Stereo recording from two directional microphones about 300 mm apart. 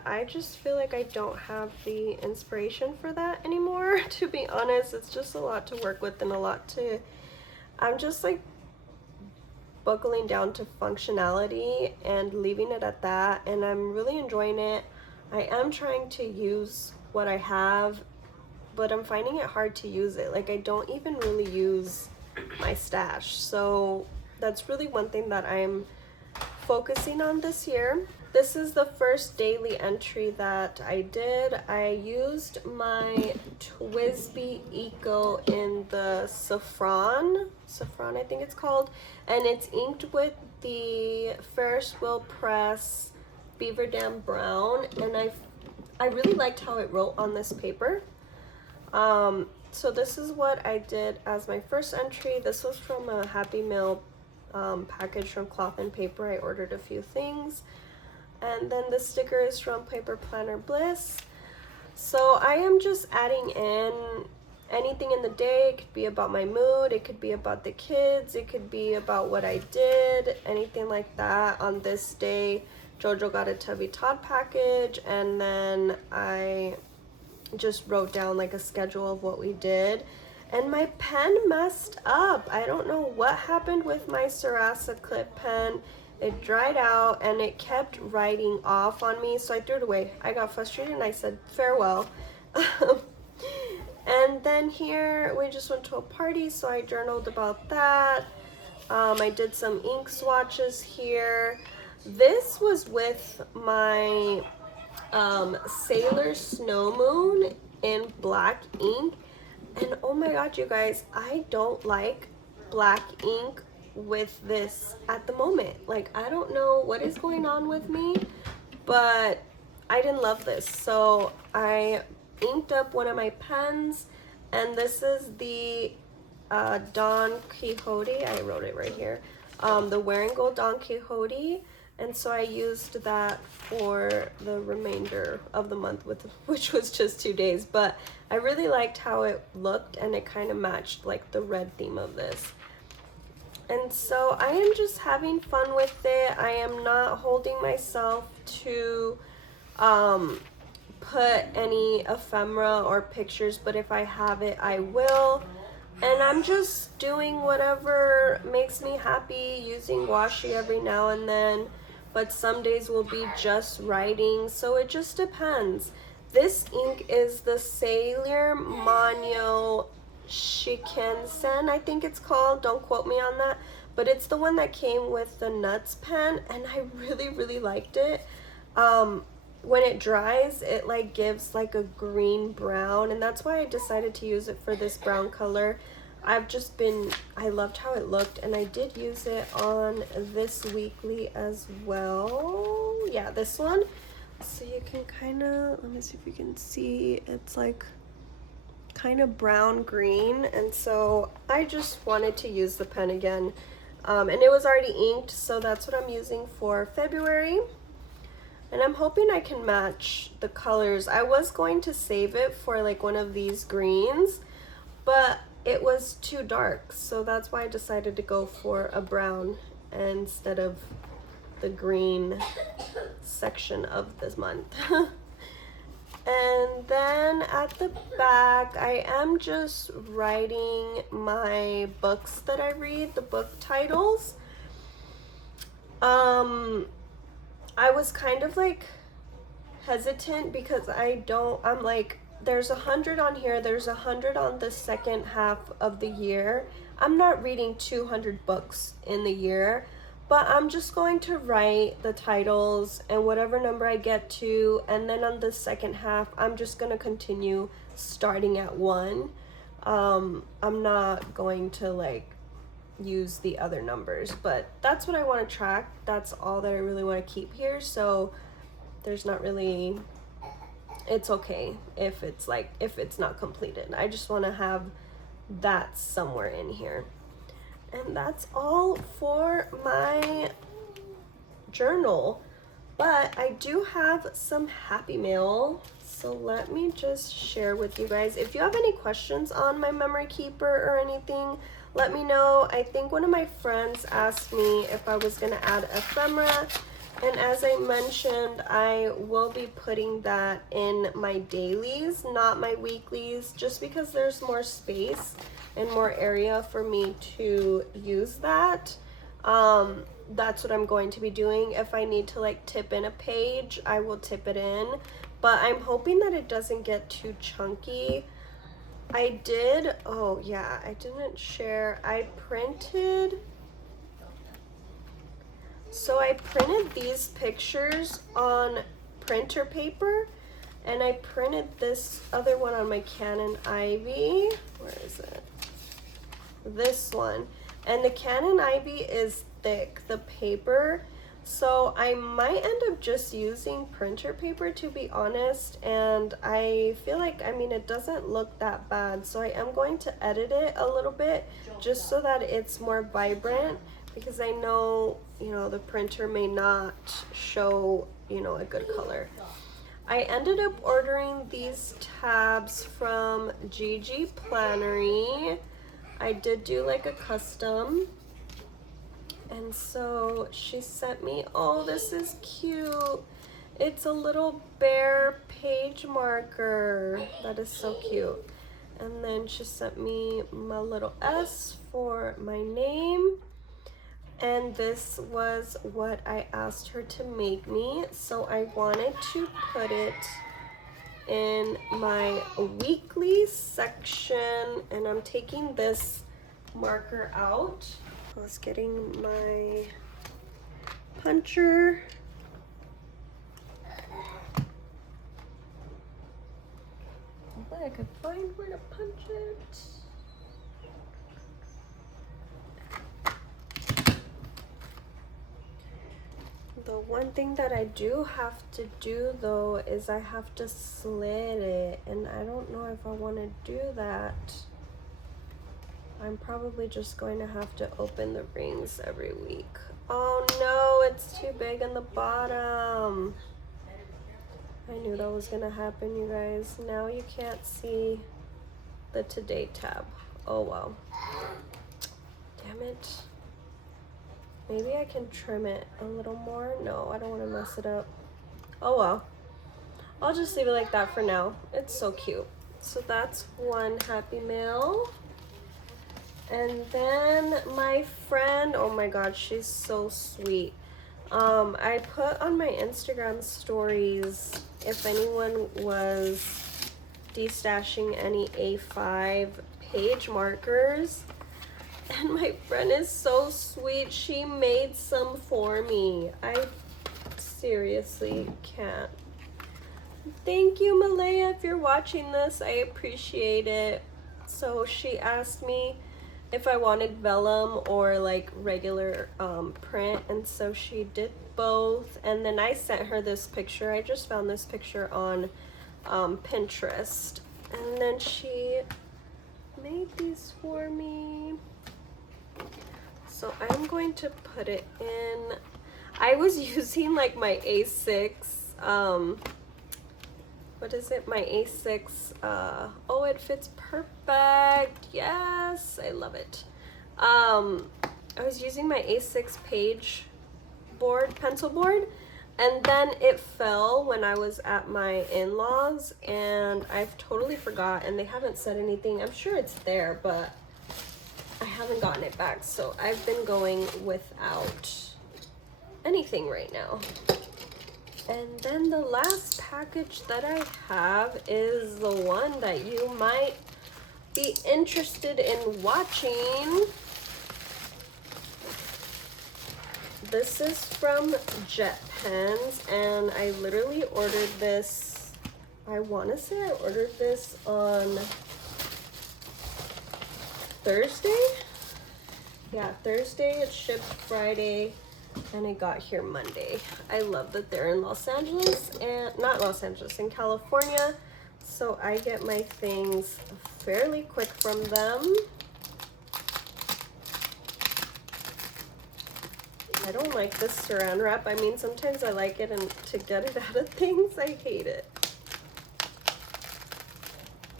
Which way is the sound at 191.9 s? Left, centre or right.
Centre.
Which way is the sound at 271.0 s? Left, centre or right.
Centre.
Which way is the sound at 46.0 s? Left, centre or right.
Centre.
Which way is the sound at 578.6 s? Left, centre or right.
Centre.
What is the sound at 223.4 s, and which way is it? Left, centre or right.
Speech, centre.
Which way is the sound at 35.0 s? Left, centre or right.
Centre.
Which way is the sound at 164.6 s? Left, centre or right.
Centre.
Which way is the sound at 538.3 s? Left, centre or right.
Centre.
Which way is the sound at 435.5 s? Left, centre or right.
Centre.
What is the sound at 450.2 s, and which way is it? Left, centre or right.
Speech, centre.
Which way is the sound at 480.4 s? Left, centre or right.
Centre.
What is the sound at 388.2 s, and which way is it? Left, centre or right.
Speech, centre.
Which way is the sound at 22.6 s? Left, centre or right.
Centre.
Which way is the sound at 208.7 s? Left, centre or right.
Centre.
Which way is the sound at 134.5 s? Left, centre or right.
Centre.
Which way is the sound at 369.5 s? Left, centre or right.
Centre.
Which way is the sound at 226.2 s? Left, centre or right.
Centre.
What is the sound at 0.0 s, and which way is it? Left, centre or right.
Speech, centre.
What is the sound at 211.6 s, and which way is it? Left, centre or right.
Speech, centre.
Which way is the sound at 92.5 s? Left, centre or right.
Centre.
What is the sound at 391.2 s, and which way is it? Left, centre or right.
Speech, centre.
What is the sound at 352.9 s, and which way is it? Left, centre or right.
A woman's voice, centre.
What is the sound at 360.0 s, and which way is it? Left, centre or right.
A woman's voice, centre.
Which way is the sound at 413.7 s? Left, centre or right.
Centre.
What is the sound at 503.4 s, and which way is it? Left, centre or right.
Speech, centre.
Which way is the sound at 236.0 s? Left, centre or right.
Centre.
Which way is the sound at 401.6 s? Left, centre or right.
Right.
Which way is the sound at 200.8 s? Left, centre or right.
Right.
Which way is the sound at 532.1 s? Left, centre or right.
Centre.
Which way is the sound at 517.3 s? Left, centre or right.
Centre.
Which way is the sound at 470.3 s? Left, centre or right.
Centre.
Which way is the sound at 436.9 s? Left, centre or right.
Centre.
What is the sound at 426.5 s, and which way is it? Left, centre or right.
Speech, centre.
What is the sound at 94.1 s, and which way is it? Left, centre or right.
Speech, centre.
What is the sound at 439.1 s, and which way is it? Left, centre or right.
Speech, centre.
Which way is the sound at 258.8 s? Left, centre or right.
Centre.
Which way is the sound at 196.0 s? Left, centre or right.
Right.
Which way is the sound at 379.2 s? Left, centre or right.
Centre.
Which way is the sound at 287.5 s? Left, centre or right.
Centre.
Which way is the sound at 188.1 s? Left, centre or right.
Centre.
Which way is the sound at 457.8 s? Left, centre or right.
Centre.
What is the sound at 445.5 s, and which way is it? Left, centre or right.
Speech, centre.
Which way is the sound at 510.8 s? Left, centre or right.
Centre.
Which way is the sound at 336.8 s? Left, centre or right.
Centre.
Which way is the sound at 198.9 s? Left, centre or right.
Right.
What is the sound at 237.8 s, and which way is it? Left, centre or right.
A woman's voice, centre.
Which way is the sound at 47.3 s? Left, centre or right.
Centre.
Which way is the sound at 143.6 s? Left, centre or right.
Centre.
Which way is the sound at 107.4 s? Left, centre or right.
Centre.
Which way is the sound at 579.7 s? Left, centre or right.
Centre.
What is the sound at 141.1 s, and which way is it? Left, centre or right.
Speech, centre.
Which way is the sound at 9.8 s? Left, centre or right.
Centre.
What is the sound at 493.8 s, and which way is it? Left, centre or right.
Speech, centre.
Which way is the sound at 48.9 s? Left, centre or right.
Centre.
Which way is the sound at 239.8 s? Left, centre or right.
Centre.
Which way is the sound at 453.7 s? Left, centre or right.
Centre.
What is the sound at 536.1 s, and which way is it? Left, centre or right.
A woman's voice, centre.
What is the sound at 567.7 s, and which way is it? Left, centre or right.
Speech, centre.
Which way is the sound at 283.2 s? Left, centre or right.
Centre.